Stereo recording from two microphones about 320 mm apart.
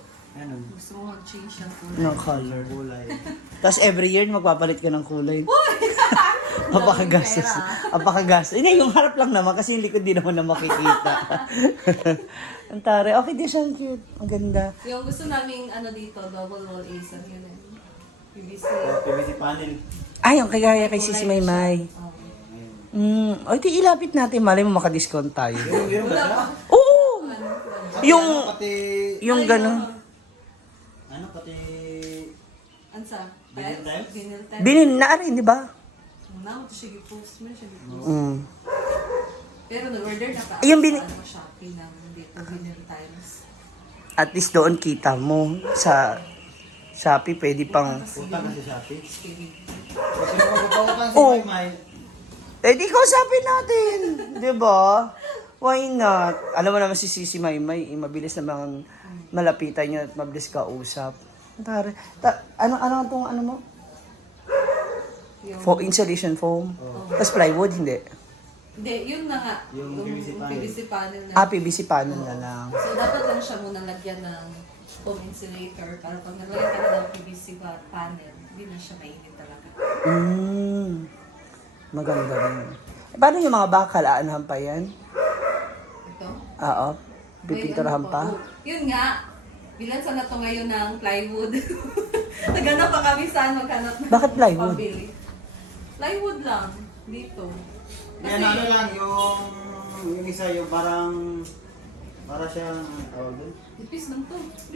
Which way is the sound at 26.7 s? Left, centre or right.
Centre.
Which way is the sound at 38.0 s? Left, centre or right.
Centre.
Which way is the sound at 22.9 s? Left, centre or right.
Centre.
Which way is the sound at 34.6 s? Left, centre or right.
Centre.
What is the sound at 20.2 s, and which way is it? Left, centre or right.
A woman's voice, centre.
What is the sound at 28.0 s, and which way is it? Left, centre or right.
A woman's voice, centre.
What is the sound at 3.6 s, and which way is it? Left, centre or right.
A woman's voice, centre.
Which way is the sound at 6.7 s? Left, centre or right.
Centre.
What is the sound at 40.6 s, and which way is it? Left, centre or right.
Speech, centre.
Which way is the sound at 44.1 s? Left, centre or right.
Centre.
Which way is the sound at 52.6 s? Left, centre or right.
Centre.